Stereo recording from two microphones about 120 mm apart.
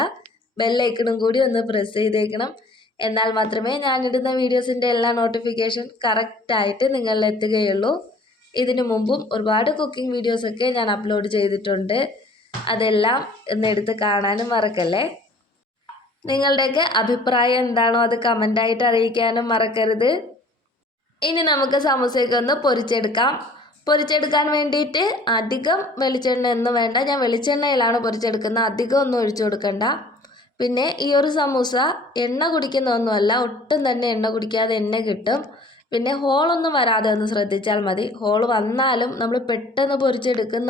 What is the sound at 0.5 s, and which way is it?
A woman's voice, 40° left (ahead or behind).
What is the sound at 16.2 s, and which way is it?
A woman's voice, 40° left (ahead or behind).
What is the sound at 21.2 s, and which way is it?
A woman's voice, 40° left (ahead or behind).